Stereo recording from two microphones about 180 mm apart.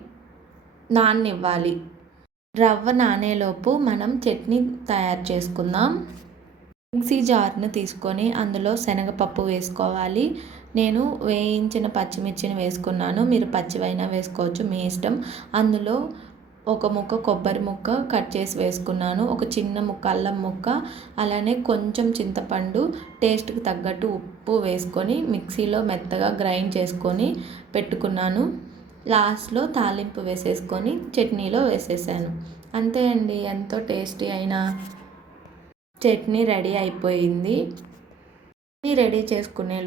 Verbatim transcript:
నాననివ్వాలి. రవ్వ నానేలోపు మనం చట్నీ తయారు చేసుకుందాం. మిక్సీ జార్ను తీసుకొని అందులో శనగపప్పు వేసుకోవాలి. నేను వేయించిన పచ్చిమిర్చిని వేసుకున్నాను. మీరు పచ్చివైనా వేసుకోవచ్చు, మీ ఇష్టం. అందులో ఒక ముక్క కొబ్బరి ముక్క కట్ చేసి వేసుకున్నాను. ఒక చిన్న ముక్క అల్లం ముక్క, అలానే కొంచెం చింతపండు, టేస్ట్కి తగ్గట్టు ఉప్పు వేసుకొని మిక్సీలో మెత్తగా గ్రైండ్ చేసుకొని పెట్టుకున్నాను. లాస్ట్లో తాలింపు వేసేసుకొని చట్నీలో వేసేసాను. అంతే అండి, ఎంతో టేస్టీ అయిన చట్నీ రెడీ అయిపోయింది. రెడీ చేసుకునే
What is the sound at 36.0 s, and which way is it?
A woman's voice, 30° right (ahead or behind).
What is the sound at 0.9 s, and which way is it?
A woman's voice, 30° right (ahead or behind).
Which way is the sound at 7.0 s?
40° right (ahead or behind).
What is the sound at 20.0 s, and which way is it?
A woman's voice, 35° right (ahead or behind).